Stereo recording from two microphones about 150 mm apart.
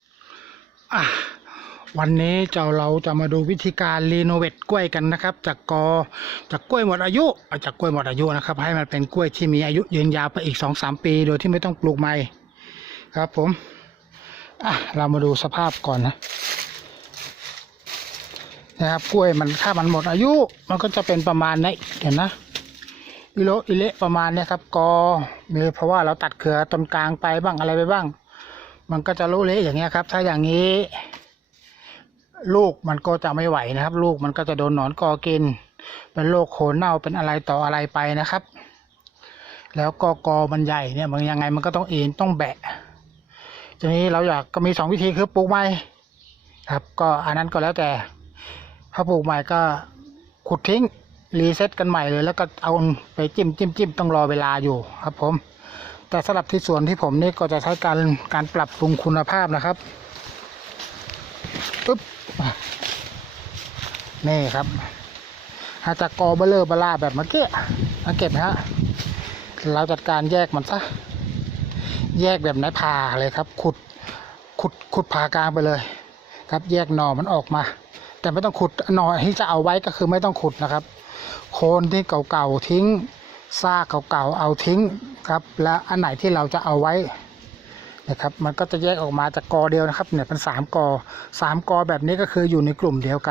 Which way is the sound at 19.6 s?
5° left (ahead or behind).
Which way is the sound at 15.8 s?
25° left (ahead or behind).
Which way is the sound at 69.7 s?
5° left (ahead or behind).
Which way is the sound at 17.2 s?
90° right.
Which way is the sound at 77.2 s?
15° left (ahead or behind).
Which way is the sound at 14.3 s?
5° right (ahead or behind).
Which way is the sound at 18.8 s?
20° left (ahead or behind).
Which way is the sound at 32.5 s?
15° left (ahead or behind).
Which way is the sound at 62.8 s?
75° right (ahead or behind).